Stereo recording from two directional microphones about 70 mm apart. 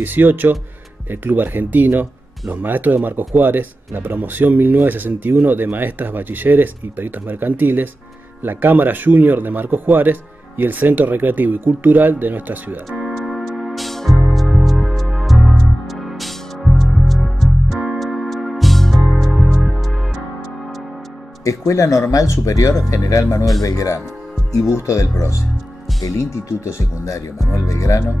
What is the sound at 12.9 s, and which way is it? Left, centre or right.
Music, centre.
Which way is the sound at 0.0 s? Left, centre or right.
Right.